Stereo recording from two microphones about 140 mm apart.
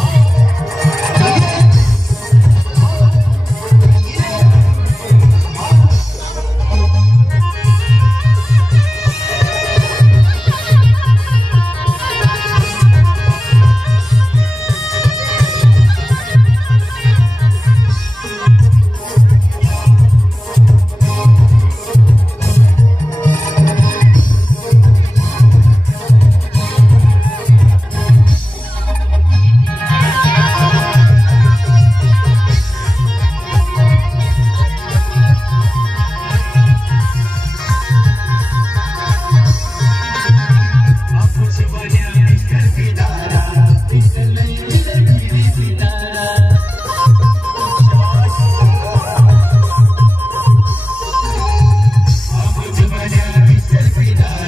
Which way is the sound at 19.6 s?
Centre (ahead or behind).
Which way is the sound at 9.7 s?
30° left (ahead or behind).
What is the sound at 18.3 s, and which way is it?
Music, centre (ahead or behind).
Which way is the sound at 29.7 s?
5° left (ahead or behind).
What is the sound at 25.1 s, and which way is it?
Music, 55° left (ahead or behind).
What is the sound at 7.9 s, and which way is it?
Music, 5° right (ahead or behind).